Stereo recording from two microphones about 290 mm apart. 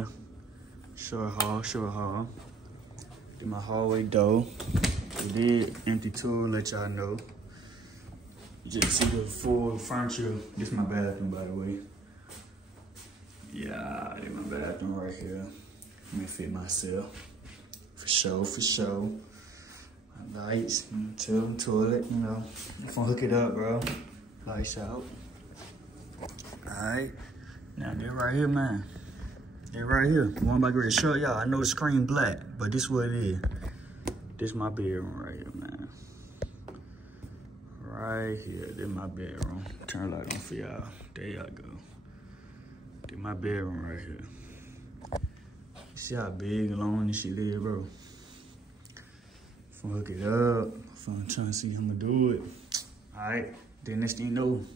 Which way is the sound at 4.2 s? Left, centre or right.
Right.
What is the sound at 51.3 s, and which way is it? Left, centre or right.
Speech, right.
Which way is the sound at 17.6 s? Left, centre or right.
Centre.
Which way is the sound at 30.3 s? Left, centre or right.
Centre.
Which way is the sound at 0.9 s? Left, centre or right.
Centre.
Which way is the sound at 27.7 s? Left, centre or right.
Centre.